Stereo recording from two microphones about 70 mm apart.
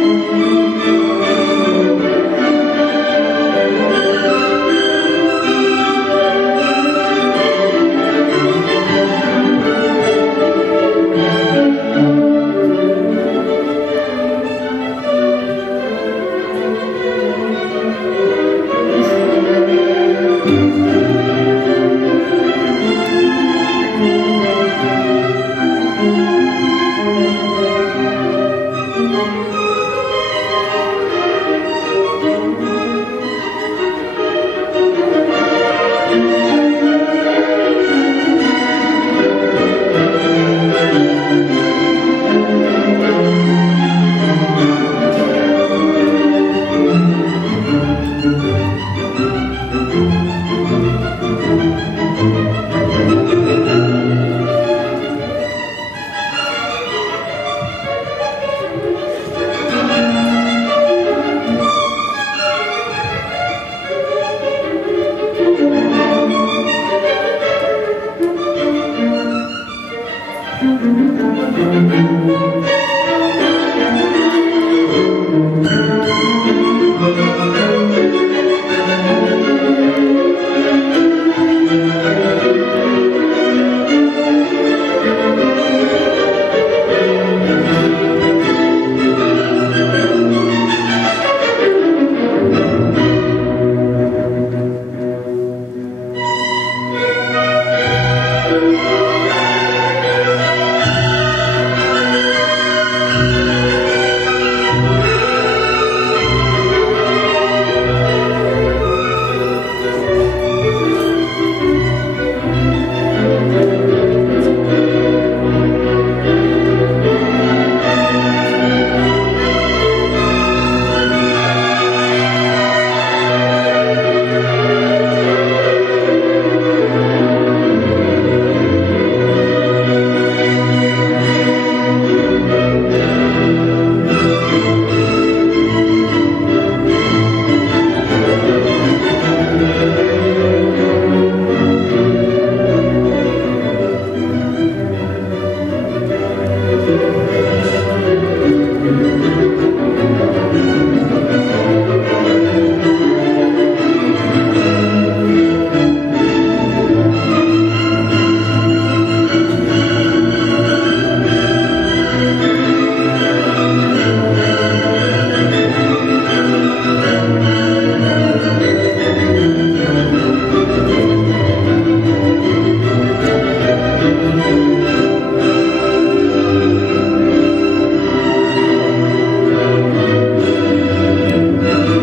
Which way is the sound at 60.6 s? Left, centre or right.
Centre.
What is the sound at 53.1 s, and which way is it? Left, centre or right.
Music, centre.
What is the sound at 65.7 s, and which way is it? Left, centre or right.
Music, right.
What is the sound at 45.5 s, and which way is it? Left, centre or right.
Music, right.